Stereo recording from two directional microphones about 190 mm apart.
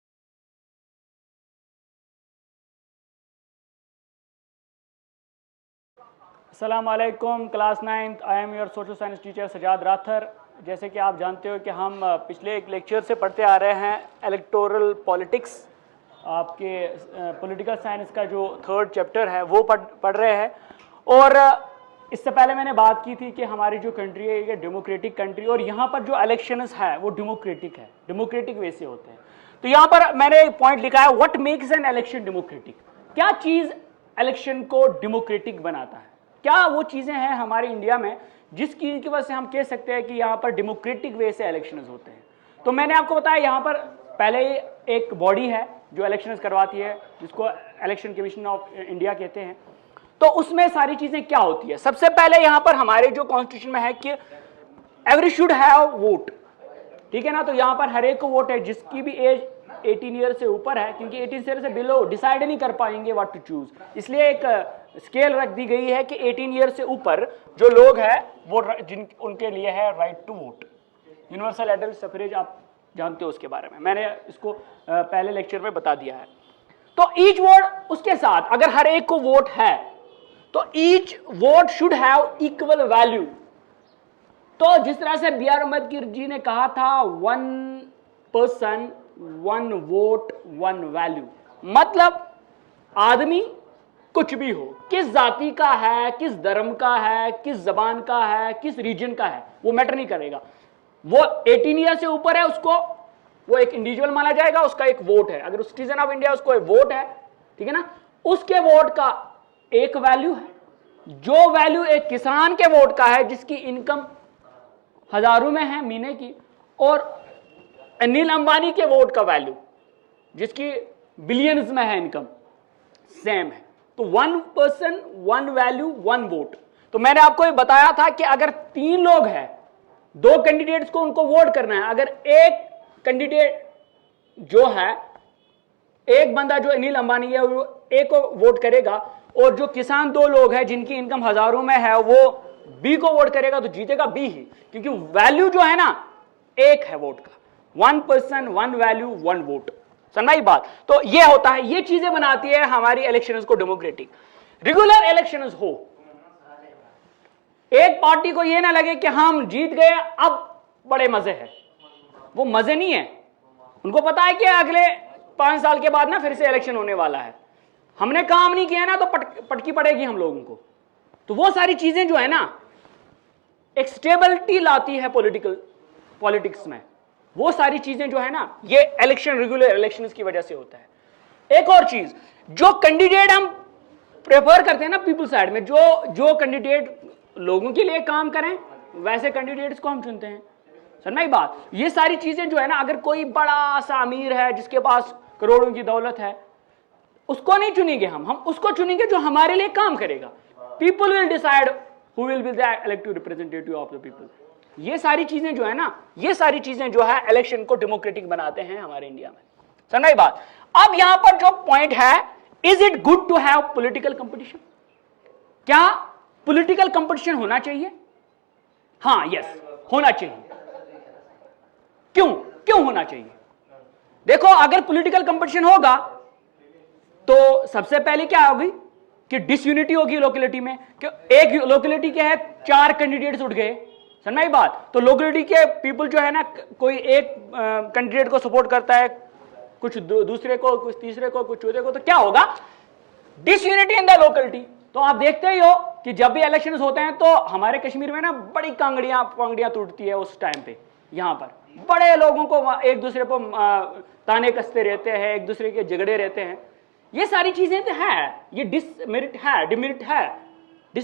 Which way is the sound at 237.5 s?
15° right (ahead or behind).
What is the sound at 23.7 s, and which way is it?
A man's voice, 15° right (ahead or behind).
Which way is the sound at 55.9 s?
30° right (ahead or behind).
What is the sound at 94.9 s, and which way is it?
A woman's voice, 10° right (ahead or behind).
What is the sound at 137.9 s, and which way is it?
A woman's voice, 10° right (ahead or behind).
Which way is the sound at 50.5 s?
10° right (ahead or behind).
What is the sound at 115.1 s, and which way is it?
A woman's voice, 10° right (ahead or behind).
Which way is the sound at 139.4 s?
10° right (ahead or behind).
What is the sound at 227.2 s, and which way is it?
Speech, 10° right (ahead or behind).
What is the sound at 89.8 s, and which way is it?
Speech, 30° right (ahead or behind).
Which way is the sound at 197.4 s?
10° right (ahead or behind).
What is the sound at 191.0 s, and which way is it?
A woman's voice, 10° right (ahead or behind).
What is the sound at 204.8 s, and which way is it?
A woman's voice, 10° right (ahead or behind).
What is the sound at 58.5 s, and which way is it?
A man's voice, 10° right (ahead or behind).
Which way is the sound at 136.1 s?
10° right (ahead or behind).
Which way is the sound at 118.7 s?
10° right (ahead or behind).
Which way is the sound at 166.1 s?
10° right (ahead or behind).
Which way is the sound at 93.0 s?
10° right (ahead or behind).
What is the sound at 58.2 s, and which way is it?
A woman's voice, 25° right (ahead or behind).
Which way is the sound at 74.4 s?
25° right (ahead or behind).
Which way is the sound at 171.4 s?
10° right (ahead or behind).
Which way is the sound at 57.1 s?
10° right (ahead or behind).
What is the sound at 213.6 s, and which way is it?
Speech, 15° right (ahead or behind).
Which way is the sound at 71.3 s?
10° right (ahead or behind).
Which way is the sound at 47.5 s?
10° right (ahead or behind).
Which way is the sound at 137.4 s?
20° right (ahead or behind).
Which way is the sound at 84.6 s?
10° right (ahead or behind).